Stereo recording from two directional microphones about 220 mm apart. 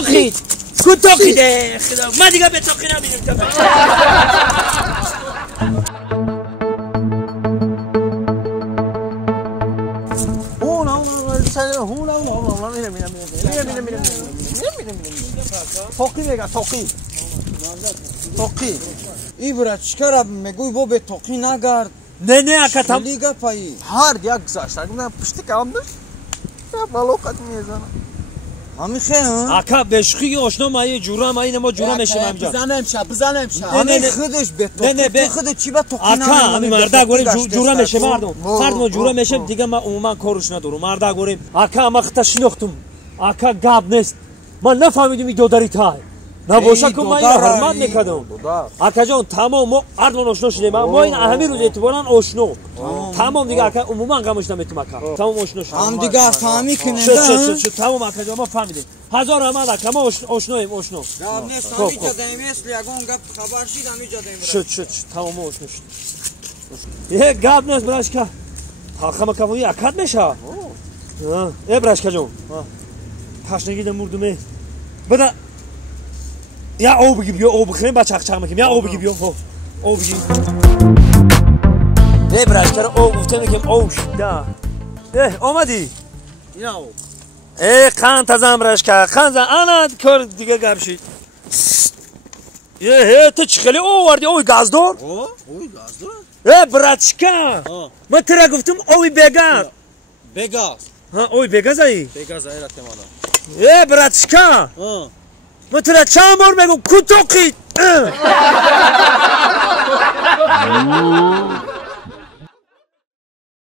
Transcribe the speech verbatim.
תוכי, כותוכי דרך, מה דיגה בתוכי נמי נמתבר? 토끼 내가 토끼 토끼 이브라 치카라 메고이 보베 토끼 나가 네네 아까 탐 리가 파이 hard ya gzashtar na pishti kalmış ya balokat miyezana همیشه آکا بشخی آشنا مایه جورا مایه نما جورا میشیم همجا بزنم شب بزنم شب نه خودش به خودت چی با تو آکا همی مردا گوریم جورا میشه مردم مردم جورا میشیم دیگه ما عموما کارش ندارم مردا گوریم آکا ما خطش نختم آکا گاب نیست من نفهمیدم این دوداری تا نباشه که ما حرمت میکردم آکا جان تمام ما اردوان آشنا شدیم ما این همین روز اعتبارا آشنا تمام دیگه آکا عموما گمش نمیتونم آکا تمام آشنا شدیم هم دیگه فهمی که نه شد شد تمام آکا جان ما فهمیدیم هزار رحمت آکا ما آشناییم آشنا گاب نیست همینجا دایم است لیاگون گاب خبر شد همینجا دایم شد شد تمام آشنا شد یه گاب نیست براشکا آخه کفایی اکاد میشه ای براشکا جان تشنگی دموردمه بده یا آب بگی بیا آب بخوریم با چخ چخ میکنیم یا آب بگی بیا آب بگی نه براشکر آب گفته میکنیم آب ده اه آمدی اینا آب ای خان تازم براشکر خان زن آنا کار دیگه گرم شید یه تو چی خیلی آوردی اوی گازدار اوی گازدار ای براشکر من ترا گفتم اوی بگاز بگاز ها اوی بگاز ای بگاز ای رات مالا ای براشکر من ترا چند بار میگم کوتوکی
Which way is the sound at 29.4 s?
40° left (ahead or behind).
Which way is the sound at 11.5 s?
Centre (ahead or behind).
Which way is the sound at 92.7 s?
50° left (ahead or behind).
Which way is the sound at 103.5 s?
45° left (ahead or behind).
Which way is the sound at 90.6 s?
45° left (ahead or behind).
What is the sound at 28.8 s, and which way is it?
Speech, 20° left (ahead or behind).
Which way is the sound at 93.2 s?
30° left (ahead or behind).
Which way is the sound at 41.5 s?
25° right (ahead or behind).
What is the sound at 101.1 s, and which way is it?
A man's voice, 60° left (ahead or behind).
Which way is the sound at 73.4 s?
30° right (ahead or behind).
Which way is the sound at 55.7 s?
30° left (ahead or behind).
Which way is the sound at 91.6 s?
50° left (ahead or behind).